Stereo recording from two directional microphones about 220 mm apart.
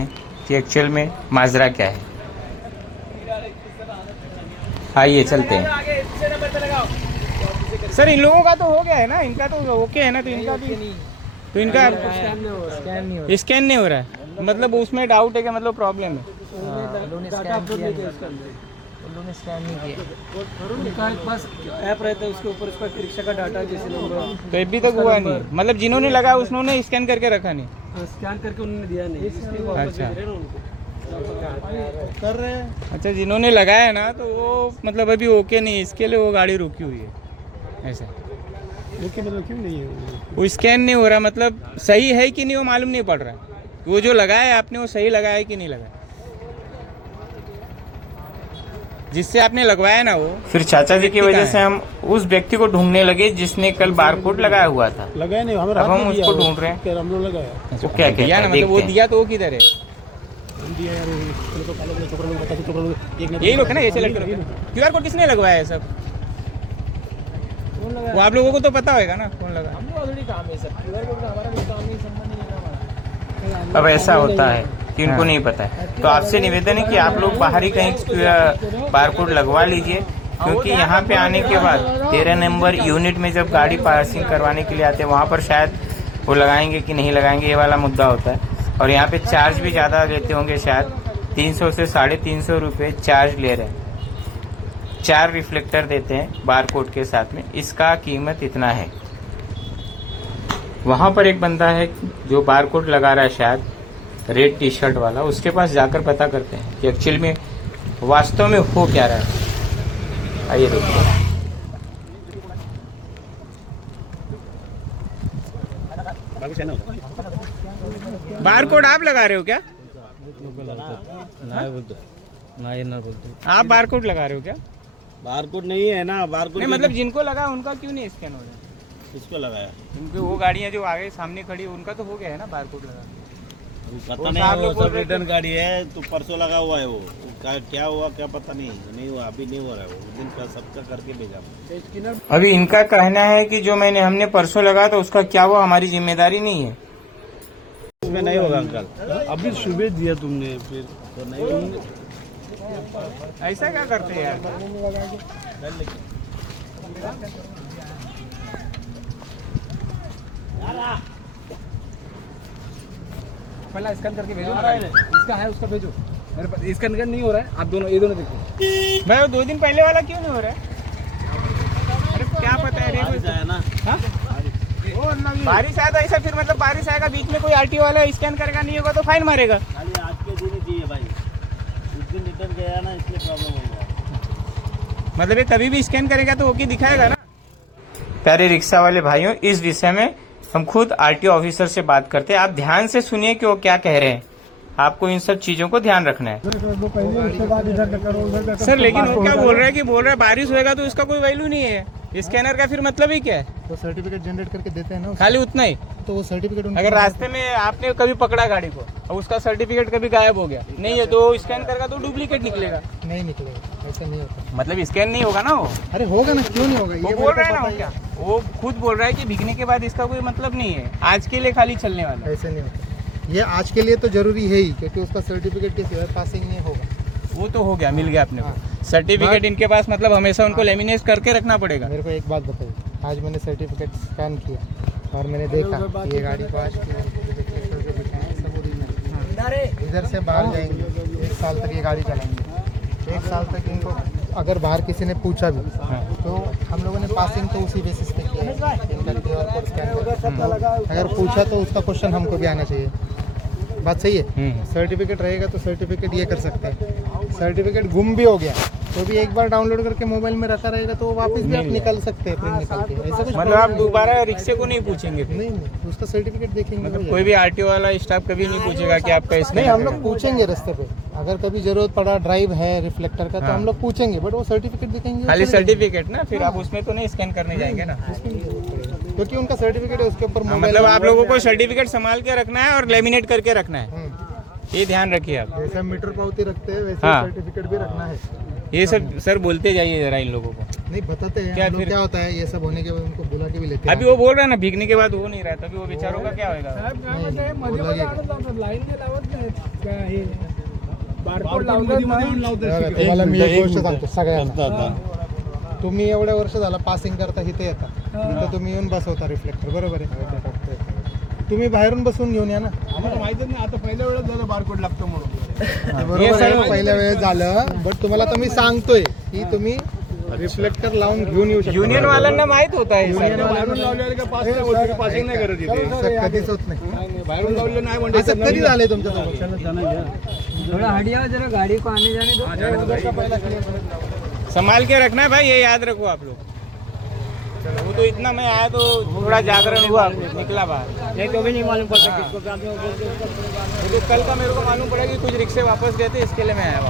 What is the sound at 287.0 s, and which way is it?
Speech, 5° left (ahead or behind).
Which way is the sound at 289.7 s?
25° right (ahead or behind).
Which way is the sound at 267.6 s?
60° right (ahead or behind).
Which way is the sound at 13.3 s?
55° right (ahead or behind).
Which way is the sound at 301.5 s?
20° right (ahead or behind).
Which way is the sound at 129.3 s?
60° right (ahead or behind).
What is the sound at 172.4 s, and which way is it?
Speech, 45° right (ahead or behind).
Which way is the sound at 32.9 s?
40° right (ahead or behind).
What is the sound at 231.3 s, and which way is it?
A man's voice, 65° right (ahead or behind).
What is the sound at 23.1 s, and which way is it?
Speech, 10° left (ahead or behind).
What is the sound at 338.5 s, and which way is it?
Speech, 25° right (ahead or behind).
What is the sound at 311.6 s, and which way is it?
Speech, 35° right (ahead or behind).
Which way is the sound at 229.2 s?
15° right (ahead or behind).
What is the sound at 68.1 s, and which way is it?
Speech, 50° right (ahead or behind).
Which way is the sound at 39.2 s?
25° right (ahead or behind).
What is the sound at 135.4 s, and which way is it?
Speech, 55° right (ahead or behind).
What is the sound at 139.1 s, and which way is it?
Speech, 60° right (ahead or behind).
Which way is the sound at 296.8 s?
25° right (ahead or behind).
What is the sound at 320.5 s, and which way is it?
Speech, 50° right (ahead or behind).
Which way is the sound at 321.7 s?
15° right (ahead or behind).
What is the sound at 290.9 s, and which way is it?
Speech, 45° right (ahead or behind).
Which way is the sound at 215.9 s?
40° right (ahead or behind).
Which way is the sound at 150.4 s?
Centre (ahead or behind).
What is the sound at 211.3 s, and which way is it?
Speech, 10° left (ahead or behind).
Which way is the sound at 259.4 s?
5° right (ahead or behind).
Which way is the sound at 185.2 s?
55° right (ahead or behind).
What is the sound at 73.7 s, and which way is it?
Speech, 15° left (ahead or behind).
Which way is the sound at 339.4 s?
5° left (ahead or behind).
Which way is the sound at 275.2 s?
55° right (ahead or behind).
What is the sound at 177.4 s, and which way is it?
Speech, 25° right (ahead or behind).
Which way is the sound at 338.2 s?
35° right (ahead or behind).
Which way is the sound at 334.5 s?
35° right (ahead or behind).